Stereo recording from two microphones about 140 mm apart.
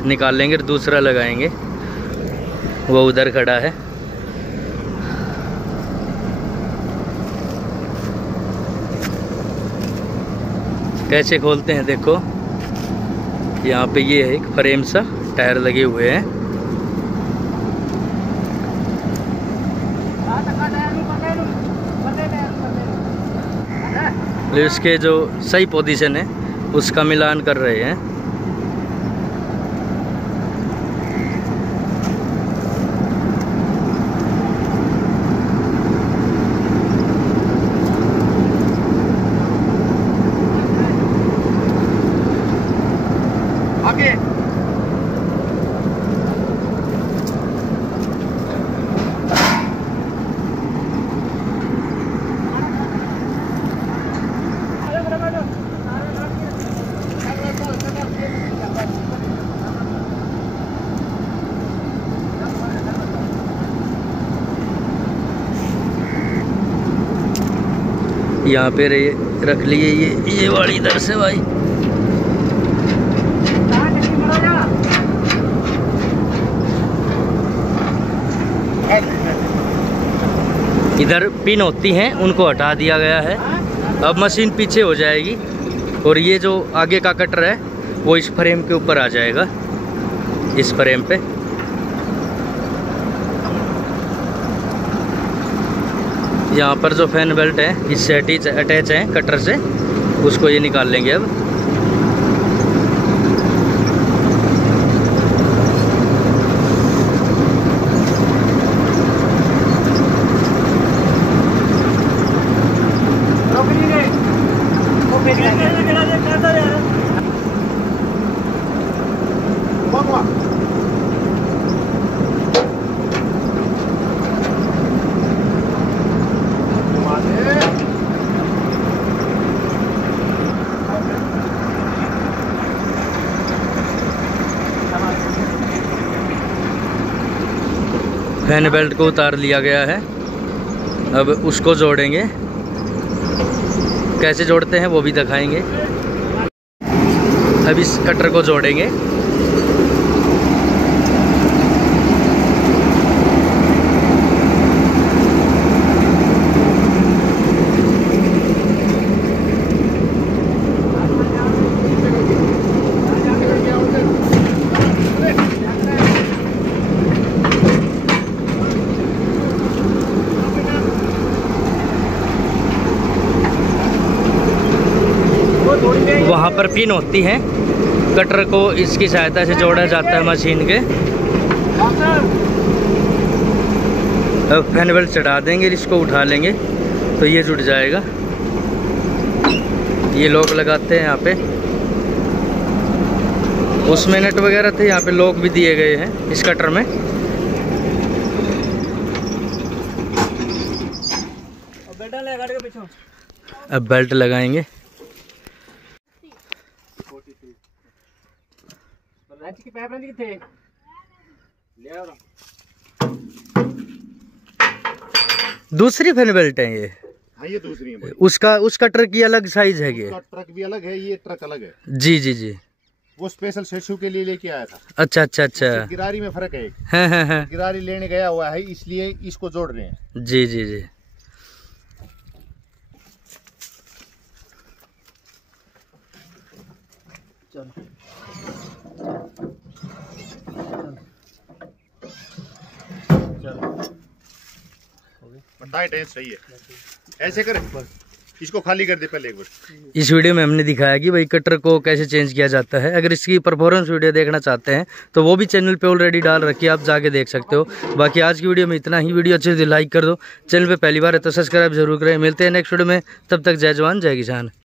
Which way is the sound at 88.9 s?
5° left (ahead or behind).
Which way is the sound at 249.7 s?
5° left (ahead or behind).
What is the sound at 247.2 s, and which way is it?
Speech, 90° left.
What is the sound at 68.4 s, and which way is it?
Speech, 5° left (ahead or behind).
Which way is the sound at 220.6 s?
15° left (ahead or behind).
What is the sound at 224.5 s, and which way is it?
Speech, centre (ahead or behind).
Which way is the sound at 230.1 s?
5° right (ahead or behind).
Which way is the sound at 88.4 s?
15° left (ahead or behind).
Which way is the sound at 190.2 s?
5° left (ahead or behind).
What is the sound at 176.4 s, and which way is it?
Speech, 10° right (ahead or behind).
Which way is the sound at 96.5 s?
Centre (ahead or behind).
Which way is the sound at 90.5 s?
5° left (ahead or behind).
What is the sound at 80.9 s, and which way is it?
Speech, centre (ahead or behind).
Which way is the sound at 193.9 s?
Centre (ahead or behind).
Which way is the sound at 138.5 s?
Centre (ahead or behind).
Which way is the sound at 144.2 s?
Centre (ahead or behind).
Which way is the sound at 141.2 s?
Centre (ahead or behind).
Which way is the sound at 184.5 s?
10° left (ahead or behind).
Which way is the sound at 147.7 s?
5° right (ahead or behind).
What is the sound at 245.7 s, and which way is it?
Speech, 60° left (ahead or behind).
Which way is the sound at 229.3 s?
5° left (ahead or behind).